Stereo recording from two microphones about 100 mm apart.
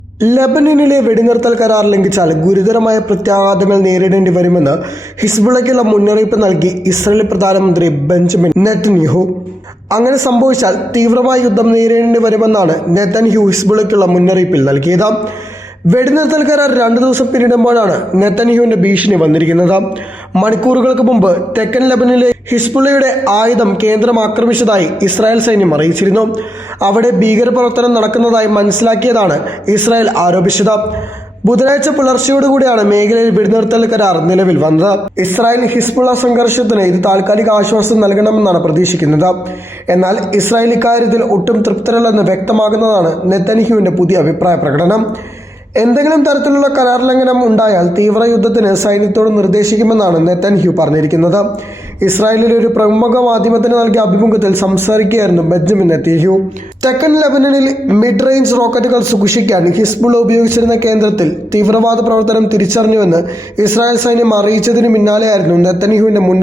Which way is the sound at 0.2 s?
25° right (ahead or behind).